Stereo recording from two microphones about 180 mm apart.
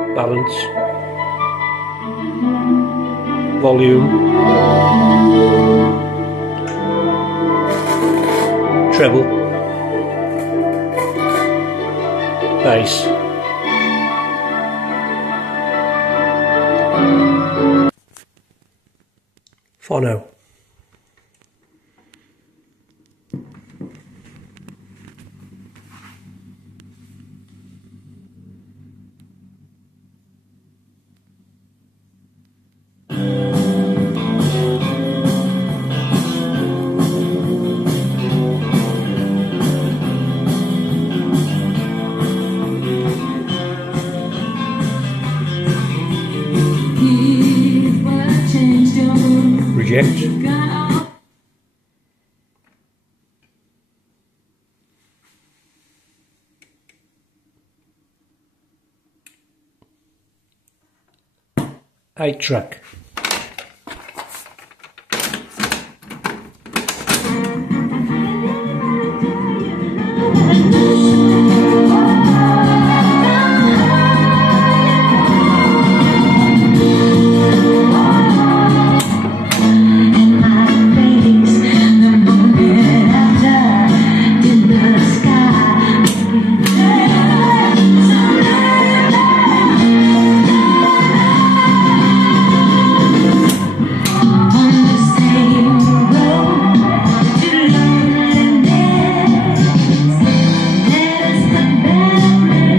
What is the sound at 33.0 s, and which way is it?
Music, 20° left (ahead or behind).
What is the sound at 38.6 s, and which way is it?
Music, 15° left (ahead or behind).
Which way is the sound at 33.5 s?
10° left (ahead or behind).